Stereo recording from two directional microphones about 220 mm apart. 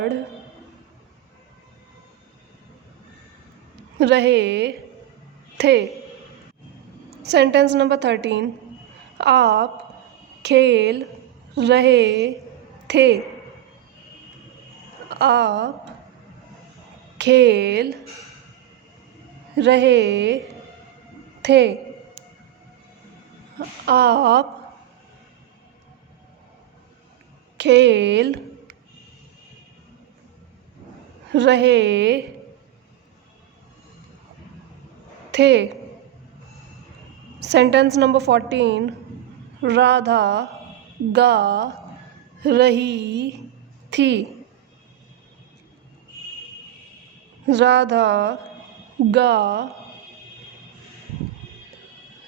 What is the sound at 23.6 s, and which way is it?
A woman's voice, 45° right (ahead or behind).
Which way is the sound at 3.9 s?
50° right (ahead or behind).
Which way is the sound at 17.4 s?
50° right (ahead or behind).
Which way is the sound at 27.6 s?
55° right (ahead or behind).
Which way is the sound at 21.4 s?
50° right (ahead or behind).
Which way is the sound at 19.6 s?
50° right (ahead or behind).